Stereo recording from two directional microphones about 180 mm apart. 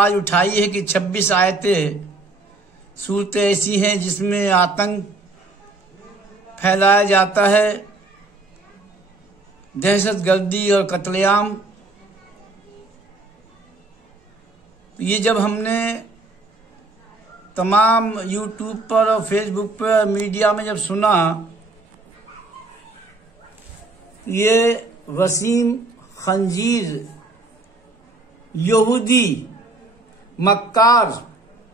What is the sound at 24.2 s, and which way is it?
Speech, 15° left (ahead or behind).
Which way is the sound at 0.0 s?
10° left (ahead or behind).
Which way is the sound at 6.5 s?
10° left (ahead or behind).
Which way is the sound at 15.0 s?
10° left (ahead or behind).